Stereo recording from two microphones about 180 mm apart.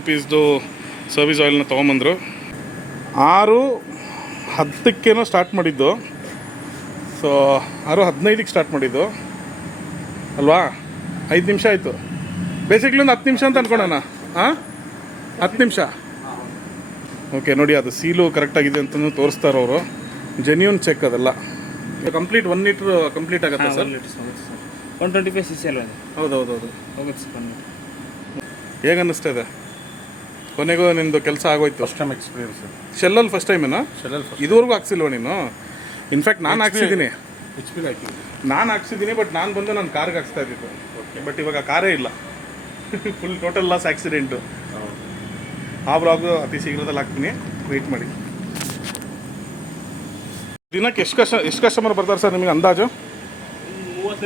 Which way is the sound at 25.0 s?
60° left (ahead or behind).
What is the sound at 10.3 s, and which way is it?
Speech, 5° right (ahead or behind).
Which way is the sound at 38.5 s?
15° right (ahead or behind).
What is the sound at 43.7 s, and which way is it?
Speech, centre (ahead or behind).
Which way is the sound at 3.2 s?
5° right (ahead or behind).